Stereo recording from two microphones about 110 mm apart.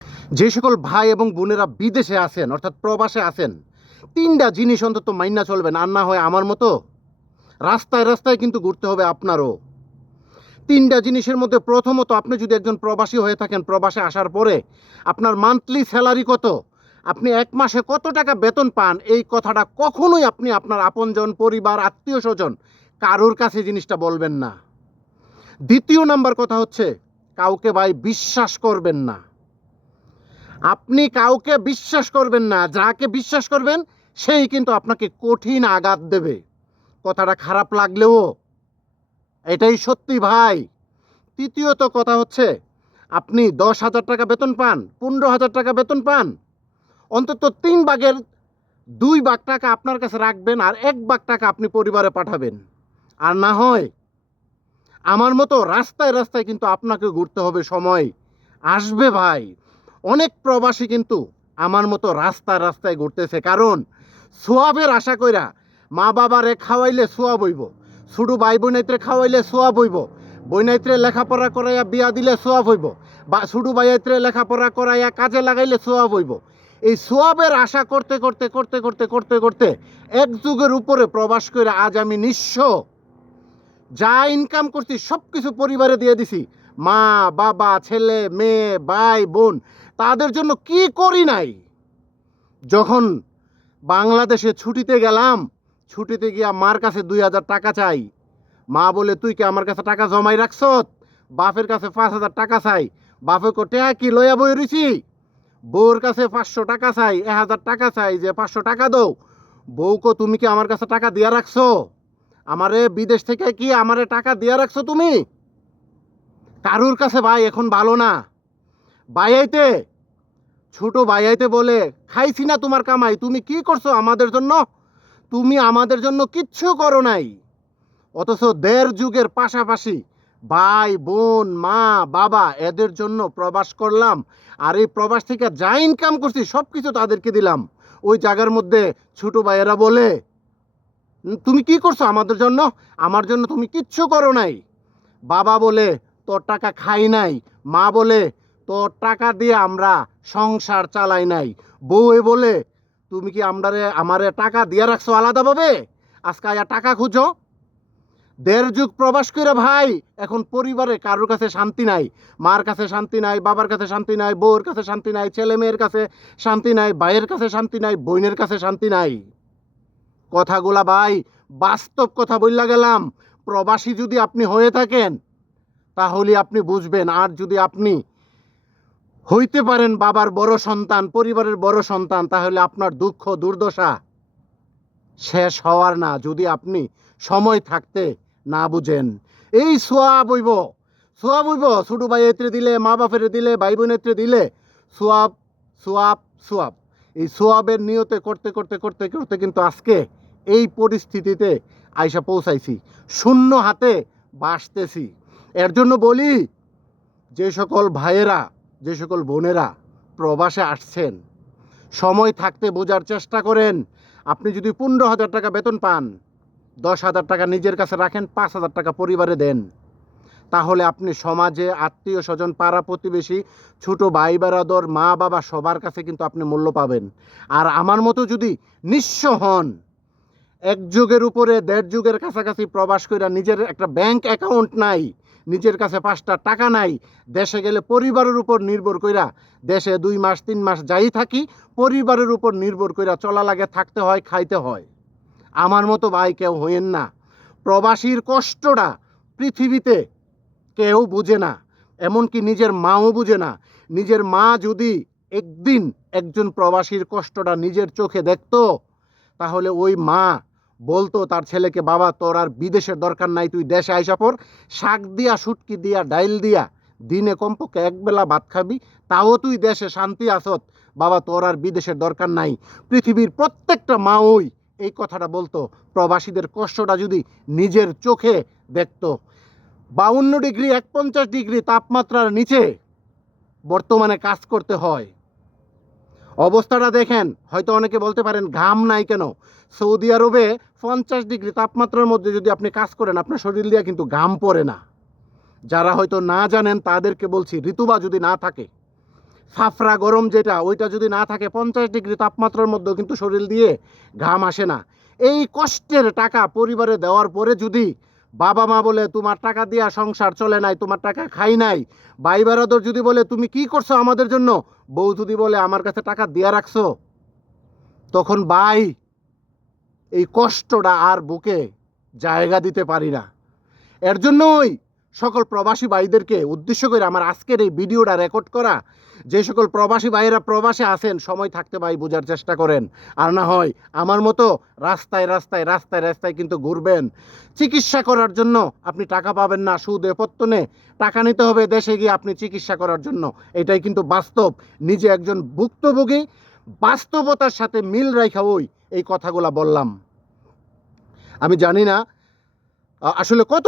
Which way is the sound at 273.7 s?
60° right (ahead or behind).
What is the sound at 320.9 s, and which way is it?
A man's voice, 50° right (ahead or behind).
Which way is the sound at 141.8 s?
55° right (ahead or behind).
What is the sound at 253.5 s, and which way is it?
Speech, 45° right (ahead or behind).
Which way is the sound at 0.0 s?
45° right (ahead or behind).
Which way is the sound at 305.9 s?
55° right (ahead or behind).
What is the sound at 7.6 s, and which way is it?
Speech, 45° right (ahead or behind).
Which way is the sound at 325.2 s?
55° right (ahead or behind).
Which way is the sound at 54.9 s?
55° right (ahead or behind).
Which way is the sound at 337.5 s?
55° right (ahead or behind).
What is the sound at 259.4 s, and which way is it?
Speech, 50° right (ahead or behind).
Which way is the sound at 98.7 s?
55° right (ahead or behind).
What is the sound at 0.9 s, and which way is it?
Speech, 50° right (ahead or behind).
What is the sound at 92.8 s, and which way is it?
A man's voice, 65° right (ahead or behind).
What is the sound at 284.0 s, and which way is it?
Speech, 55° right (ahead or behind).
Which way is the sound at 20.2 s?
55° right (ahead or behind).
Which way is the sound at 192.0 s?
45° right (ahead or behind).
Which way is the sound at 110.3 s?
50° right (ahead or behind).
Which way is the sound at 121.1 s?
50° right (ahead or behind).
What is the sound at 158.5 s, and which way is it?
Speech, 50° right (ahead or behind).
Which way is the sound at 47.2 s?
45° right (ahead or behind).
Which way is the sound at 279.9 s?
55° right (ahead or behind).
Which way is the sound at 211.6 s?
65° right (ahead or behind).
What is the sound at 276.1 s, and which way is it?
A man's voice, 55° right (ahead or behind).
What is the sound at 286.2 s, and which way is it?
Speech, 45° right (ahead or behind).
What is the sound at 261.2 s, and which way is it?
A man's voice, 55° right (ahead or behind).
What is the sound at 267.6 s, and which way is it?
A man's voice, 45° right (ahead or behind).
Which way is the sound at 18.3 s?
60° right (ahead or behind).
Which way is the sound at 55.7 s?
50° right (ahead or behind).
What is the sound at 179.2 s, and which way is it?
Speech, 45° right (ahead or behind).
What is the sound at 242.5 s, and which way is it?
Speech, 50° right (ahead or behind).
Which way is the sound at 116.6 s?
55° right (ahead or behind).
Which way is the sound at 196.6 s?
55° right (ahead or behind).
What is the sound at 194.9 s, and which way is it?
Speech, 60° right (ahead or behind).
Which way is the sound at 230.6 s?
40° right (ahead or behind).